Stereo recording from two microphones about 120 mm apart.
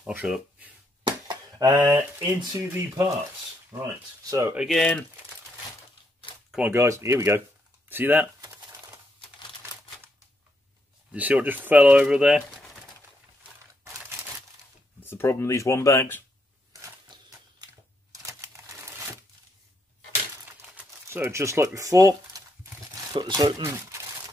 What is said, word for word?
I'll shut up. Uh, into the parts. Right, so again, come on guys, here we go. See that? You see what just fell over there? That's the problem with these one bags. So just like before, put this open,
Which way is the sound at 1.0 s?
35° right (ahead or behind).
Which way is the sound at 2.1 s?
30° right (ahead or behind).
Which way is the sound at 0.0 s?
10° right (ahead or behind).